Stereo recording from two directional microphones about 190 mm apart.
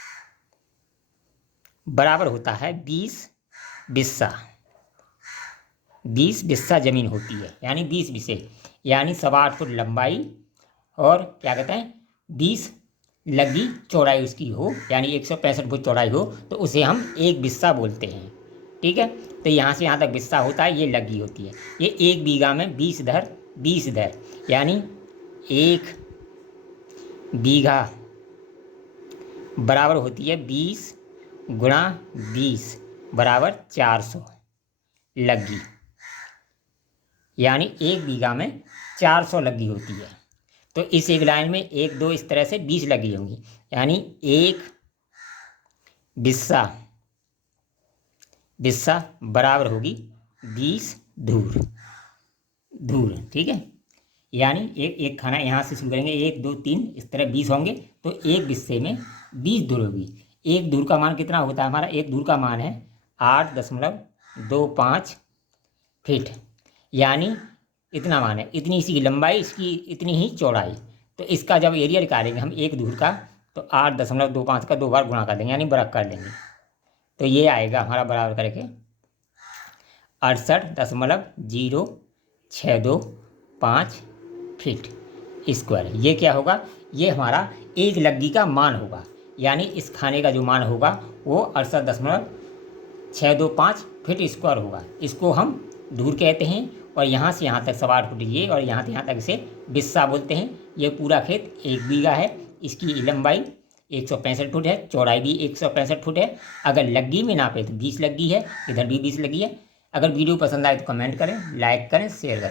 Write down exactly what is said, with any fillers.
बराबर होता है बीस बिस्सा, बीस बिस्सा ज़मीन होती है, यानी बीस बिस्से यानी सवा आठ फुट लंबाई और क्या कहते हैं बीस लगी चौड़ाई उसकी हो, यानी एक सौ पैंसठ फुट चौड़ाई हो, तो उसे हम एक बिस्सा बोलते हैं। ठीक है, तो यहाँ से यहाँ तक बिस्सा होता है, ये लगी होती है। ये एक बीघा में बीस धर बीस धर यानी एक बीघा बराबर होती है बीस गुणा बीस बराबर चार सौ लगी, यानी एक बीघा में चार सौ लगी होती है। तो इस एक लाइन में एक दो इस तरह से बीस लगी होंगी, यानी एक बिस्सा बिस्सा बराबर होगी बीस धूर धूर। ठीक है, यानी एक एक खाना यहाँ से शुरू करेंगे, एक दो तीन इस तरह बीस होंगे, तो एक बिस्से में बीस धूर होगी। एक धूर का मान कितना होता है हमारा? एक धूर का मान है आठ दशमलव दो पाँच फीट, यानी इतना मान है, इतनी इसकी लंबाई, इसकी इतनी ही चौड़ाई। तो इसका जब एरिया निकालेंगे हम एक धूर का, तो आठ दशमलव दो पाँच का दो बार गुणा कर देंगे, यानी बराबर कर देंगे, तो ये आएगा हमारा बराबर करके अड़सठ दशमलव जीरो छः दो पाँच फीट स्क्वायर। ये क्या होगा? ये हमारा एक लग्गी का मान होगा, यानी इस खाने का जो मान होगा वो अड़सठ दशमलव छः दो पाँच फीट स्क्वायर होगा। इसको हम धूर कहते हैं, और यहाँ से यहाँ तक सवा आठ फुट ये, और यहाँ से यहाँ तक इसे बिस्सा बोलते हैं। ये पूरा खेत एक बीघा है, इसकी लंबाई एक सौ पैंसठ फुट है, चौड़ाई भी एक सौ पैंसठ फुट है। अगर लग्गी में नापे तो बीस लग्गी है, इधर भी बीस लगी है। अगर वीडियो पसंद आए तो कमेंट करें, लाइक करें, शेयर करें।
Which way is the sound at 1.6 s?
50° left (ahead or behind).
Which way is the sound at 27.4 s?
45° left (ahead or behind).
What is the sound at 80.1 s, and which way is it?
Speech, 30° left (ahead or behind).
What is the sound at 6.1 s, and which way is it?
Speech, 50° left (ahead or behind).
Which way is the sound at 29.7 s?
45° left (ahead or behind).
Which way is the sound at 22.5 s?
40° left (ahead or behind).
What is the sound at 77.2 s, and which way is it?
Speech, 30° left (ahead or behind).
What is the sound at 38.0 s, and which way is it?
Speech, 10° left (ahead or behind).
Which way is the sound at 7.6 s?
35° left (ahead or behind).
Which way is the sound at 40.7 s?
35° left (ahead or behind).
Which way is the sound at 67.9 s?
30° left (ahead or behind).